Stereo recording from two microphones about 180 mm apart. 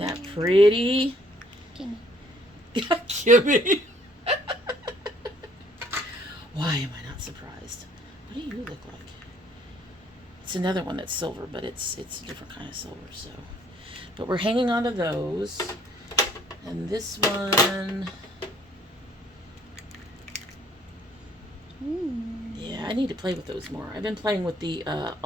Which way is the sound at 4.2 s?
30° right (ahead or behind).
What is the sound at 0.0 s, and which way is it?
Speech, 20° right (ahead or behind).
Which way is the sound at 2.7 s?
30° right (ahead or behind).